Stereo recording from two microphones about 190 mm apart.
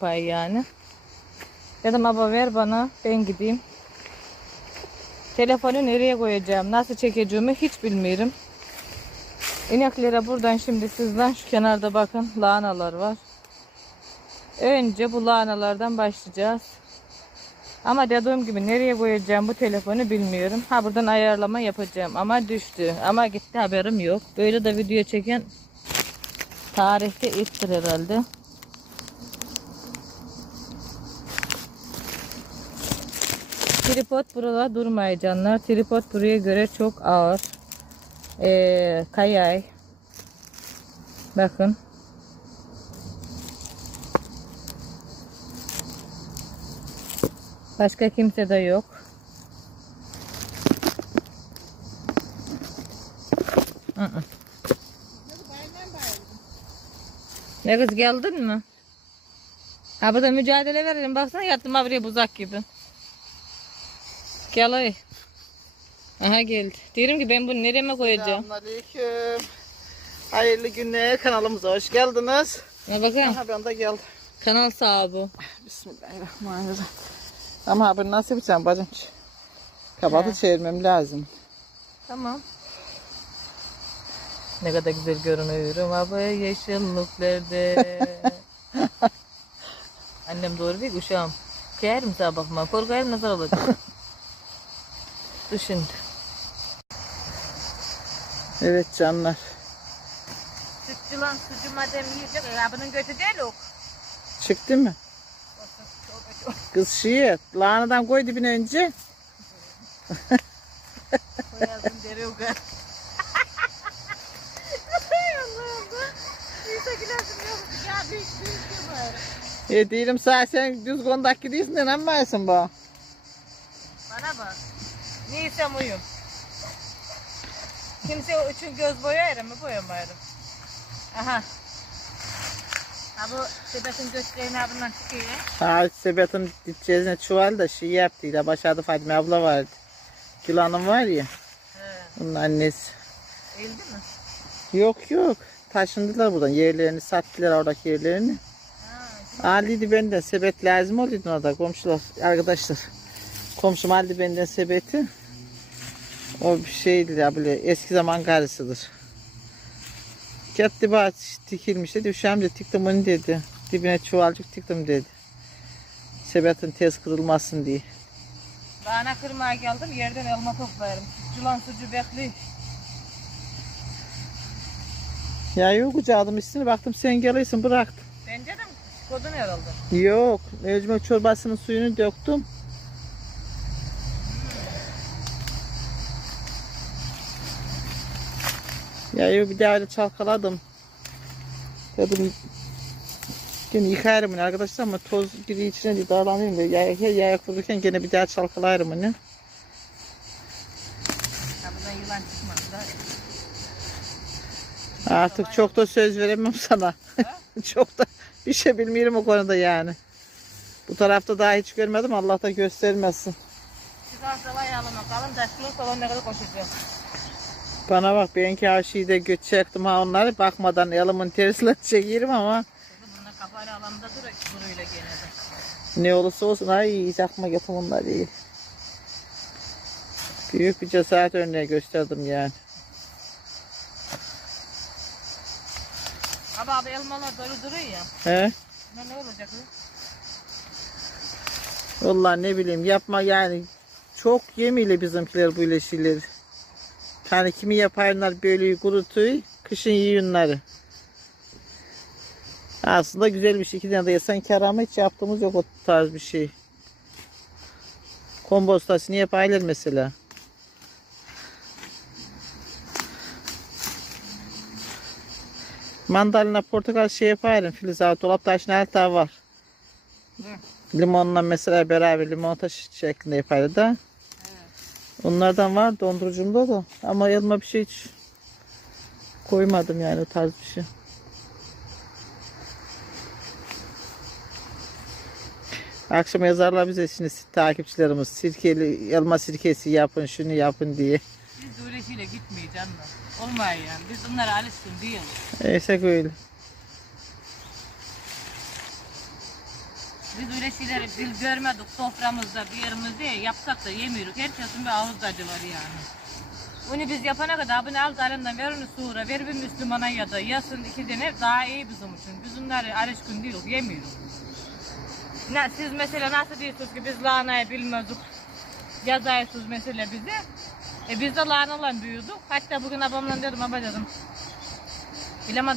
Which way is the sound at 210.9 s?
5° right (ahead or behind).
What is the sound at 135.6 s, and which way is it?
Speech, 15° left (ahead or behind).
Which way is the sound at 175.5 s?
10° left (ahead or behind).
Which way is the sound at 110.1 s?
10° left (ahead or behind).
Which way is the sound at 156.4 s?
5° left (ahead or behind).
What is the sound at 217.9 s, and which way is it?
Speech, 10° left (ahead or behind).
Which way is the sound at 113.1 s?
5° left (ahead or behind).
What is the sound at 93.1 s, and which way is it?
Speech, 5° left (ahead or behind).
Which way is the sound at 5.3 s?
5° left (ahead or behind).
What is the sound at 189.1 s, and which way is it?
Speech, 5° left (ahead or behind).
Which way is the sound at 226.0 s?
10° left (ahead or behind).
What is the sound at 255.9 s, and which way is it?
Speech, 5° left (ahead or behind).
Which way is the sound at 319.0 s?
Centre (ahead or behind).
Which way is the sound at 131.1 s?
Centre (ahead or behind).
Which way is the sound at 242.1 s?
10° left (ahead or behind).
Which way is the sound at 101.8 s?
10° left (ahead or behind).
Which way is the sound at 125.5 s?
5° right (ahead or behind).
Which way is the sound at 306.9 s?
Centre (ahead or behind).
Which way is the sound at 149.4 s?
5° left (ahead or behind).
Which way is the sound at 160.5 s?
Centre (ahead or behind).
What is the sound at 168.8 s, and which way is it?
Speech, centre (ahead or behind).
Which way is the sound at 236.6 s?
Centre (ahead or behind).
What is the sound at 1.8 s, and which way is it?
Speech, 15° left (ahead or behind).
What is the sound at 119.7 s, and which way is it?
Speech, centre (ahead or behind).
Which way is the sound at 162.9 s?
5° left (ahead or behind).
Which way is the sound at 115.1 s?
5° left (ahead or behind).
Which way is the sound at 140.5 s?
10° left (ahead or behind).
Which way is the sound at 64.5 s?
25° left (ahead or behind).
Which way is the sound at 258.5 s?
Centre (ahead or behind).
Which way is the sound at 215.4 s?
15° left (ahead or behind).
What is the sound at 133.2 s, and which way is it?
Speech, centre (ahead or behind).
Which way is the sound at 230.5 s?
5° left (ahead or behind).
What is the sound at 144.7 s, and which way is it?
Speech, 10° left (ahead or behind).